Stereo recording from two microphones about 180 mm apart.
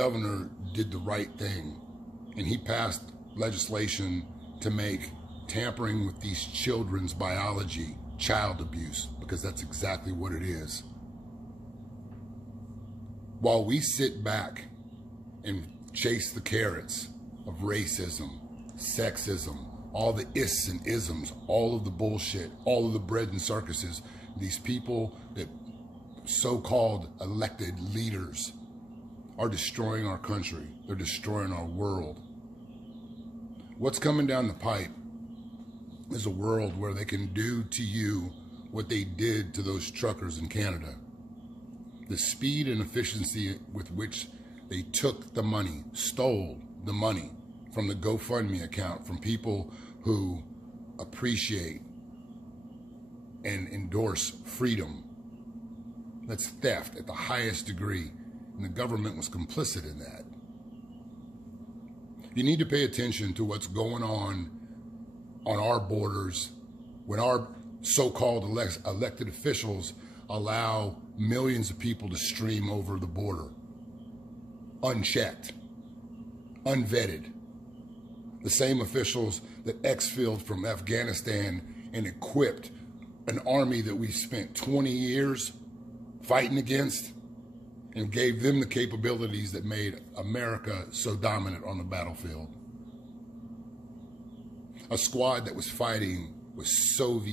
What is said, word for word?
governor did the right thing, and he passed legislation to make tampering with these children's biology child abuse, because that's exactly what it is. While we sit back and chase the carrots of racism, sexism, all the ists and isms, all of the bullshit, all of the bread and circuses, these people that so-called elected leaders are destroying our country. They're destroying our world. What's coming down the pipe is a world where they can do to you what they did to those truckers in Canada. The speed and efficiency with which they took the money, stole the money from the GoFundMe account from people who appreciate and endorse freedom. That's theft at the highest degree, and the government was complicit in that. You need to pay attention to what's going on on our borders when our so-called elect elected officials allow millions of people to stream over the border, unchecked, unvetted. The same officials that exfilled from Afghanistan and equipped an army that we spent twenty years fighting against and gave them the capabilities that made America so dominant on the battlefield. A squad that was fighting with Soviet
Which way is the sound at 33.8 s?
5° right (ahead or behind).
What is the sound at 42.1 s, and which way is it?
A man's voice, 5° right (ahead or behind).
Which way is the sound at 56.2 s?
5° right (ahead or behind).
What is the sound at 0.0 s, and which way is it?
A man's voice, centre (ahead or behind).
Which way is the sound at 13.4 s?
5° right (ahead or behind).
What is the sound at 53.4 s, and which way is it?
A man's voice, 5° right (ahead or behind).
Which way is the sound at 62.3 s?
5° right (ahead or behind).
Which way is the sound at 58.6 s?
5° right (ahead or behind).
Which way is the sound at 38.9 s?
5° right (ahead or behind).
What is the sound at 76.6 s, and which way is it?
A man's voice, 5° right (ahead or behind).